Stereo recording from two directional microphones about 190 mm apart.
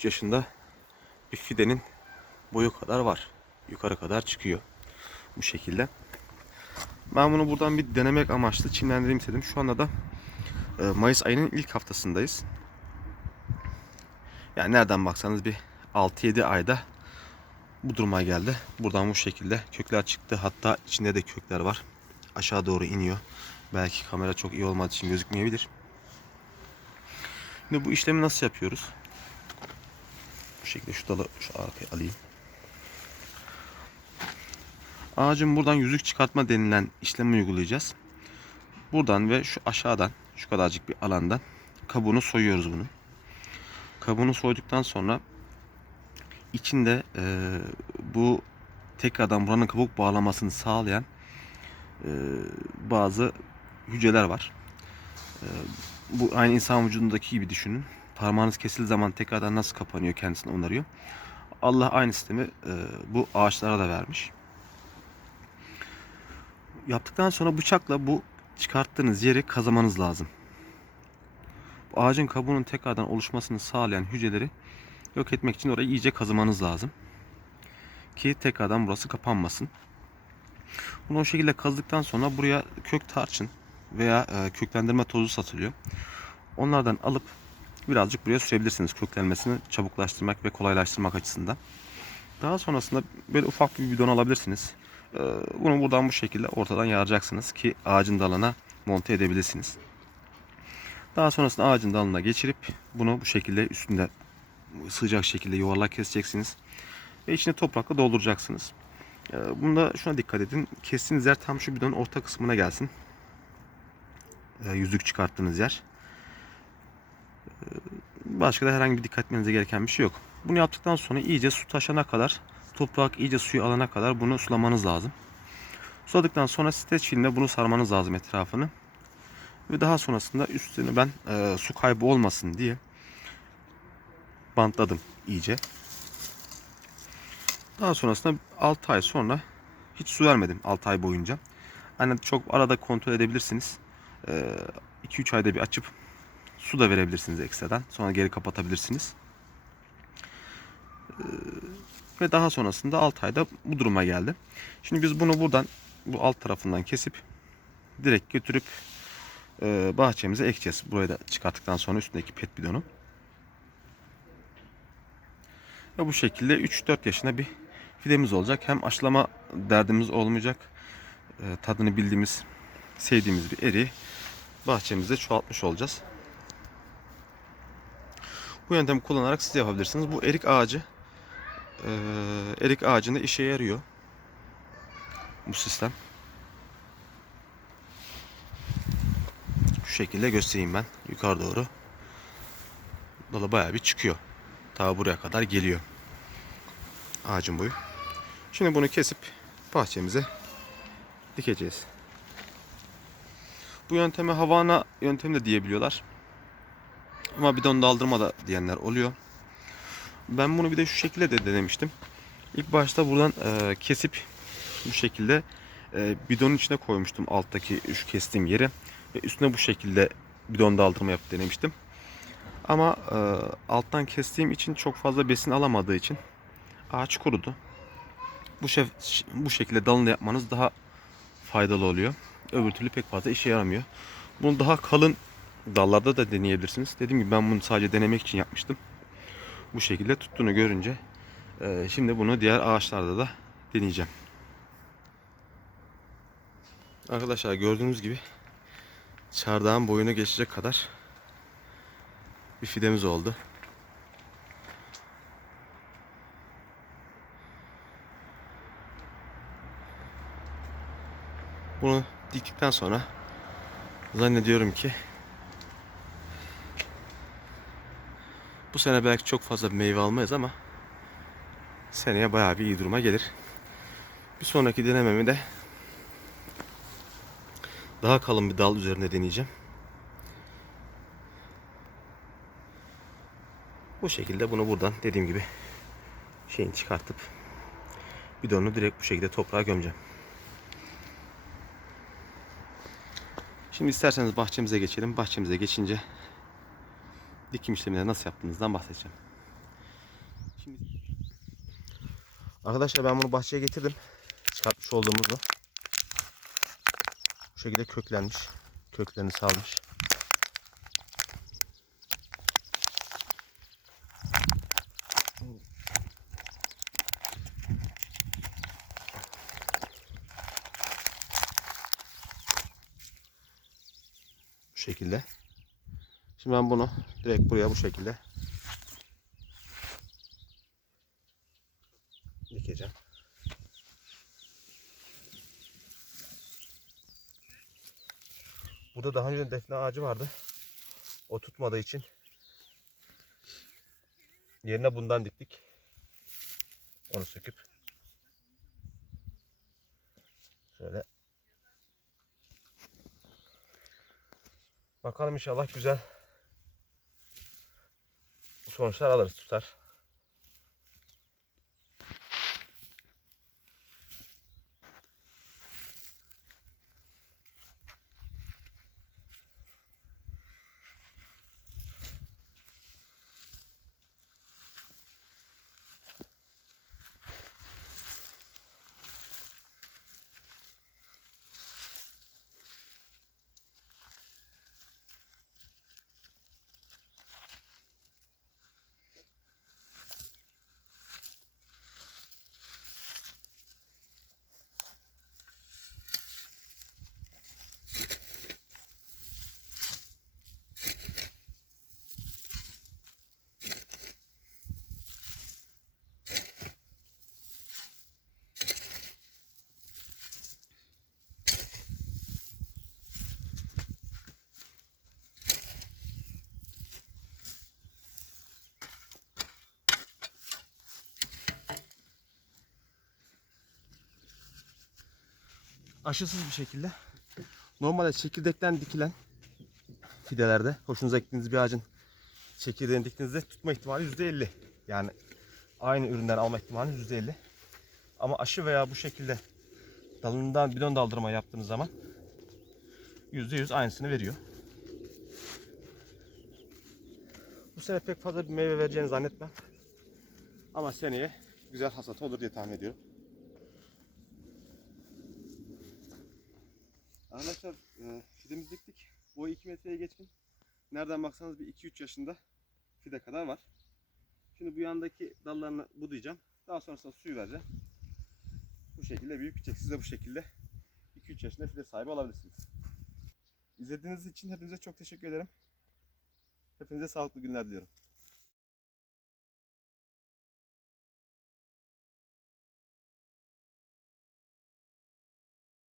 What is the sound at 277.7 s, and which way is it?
Speech, 5° right (ahead or behind).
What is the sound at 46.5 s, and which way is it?
Speech, 5° right (ahead or behind).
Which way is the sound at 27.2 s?
5° right (ahead or behind).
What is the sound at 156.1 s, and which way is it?
Speech, 5° right (ahead or behind).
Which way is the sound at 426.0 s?
5° right (ahead or behind).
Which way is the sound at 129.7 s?
15° right (ahead or behind).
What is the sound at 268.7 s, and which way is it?
Speech, 5° right (ahead or behind).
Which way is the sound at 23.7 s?
5° right (ahead or behind).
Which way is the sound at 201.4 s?
5° right (ahead or behind).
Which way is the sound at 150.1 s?
10° right (ahead or behind).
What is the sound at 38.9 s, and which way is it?
Speech, centre (ahead or behind).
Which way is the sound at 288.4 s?
10° right (ahead or behind).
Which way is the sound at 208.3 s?
5° right (ahead or behind).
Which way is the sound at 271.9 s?
15° right (ahead or behind).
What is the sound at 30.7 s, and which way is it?
Speech, centre (ahead or behind).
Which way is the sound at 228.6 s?
20° right (ahead or behind).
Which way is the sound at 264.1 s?
10° right (ahead or behind).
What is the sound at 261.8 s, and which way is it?
Speech, 5° right (ahead or behind).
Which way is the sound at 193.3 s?
5° right (ahead or behind).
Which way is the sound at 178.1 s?
5° right (ahead or behind).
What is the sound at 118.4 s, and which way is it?
Speech, 10° right (ahead or behind).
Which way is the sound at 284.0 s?
10° right (ahead or behind).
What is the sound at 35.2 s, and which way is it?
Speech, 5° right (ahead or behind).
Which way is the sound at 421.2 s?
50° right (ahead or behind).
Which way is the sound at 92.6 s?
5° right (ahead or behind).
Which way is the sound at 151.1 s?
10° right (ahead or behind).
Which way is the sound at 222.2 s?
20° right (ahead or behind).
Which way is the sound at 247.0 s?
5° right (ahead or behind).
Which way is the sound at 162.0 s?
5° right (ahead or behind).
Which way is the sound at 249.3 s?
5° right (ahead or behind).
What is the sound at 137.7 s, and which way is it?
Speech, 10° right (ahead or behind).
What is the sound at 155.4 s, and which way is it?
Speech, 20° right (ahead or behind).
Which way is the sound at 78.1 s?
10° right (ahead or behind).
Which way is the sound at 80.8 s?
15° right (ahead or behind).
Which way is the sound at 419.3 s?
10° left (ahead or behind).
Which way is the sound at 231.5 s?
10° right (ahead or behind).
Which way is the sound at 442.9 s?
Centre (ahead or behind).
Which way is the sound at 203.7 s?
5° right (ahead or behind).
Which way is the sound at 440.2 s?
10° right (ahead or behind).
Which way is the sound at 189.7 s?
5° right (ahead or behind).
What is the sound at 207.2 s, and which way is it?
Speech, 5° right (ahead or behind).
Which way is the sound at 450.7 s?
25° right (ahead or behind).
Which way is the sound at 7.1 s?
10° right (ahead or behind).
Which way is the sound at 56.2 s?
10° right (ahead or behind).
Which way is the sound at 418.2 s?
45° right (ahead or behind).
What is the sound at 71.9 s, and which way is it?
Speech, 10° right (ahead or behind).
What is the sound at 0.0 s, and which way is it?
Speech, 10° right (ahead or behind).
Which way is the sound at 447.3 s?
15° right (ahead or behind).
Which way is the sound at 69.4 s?
10° right (ahead or behind).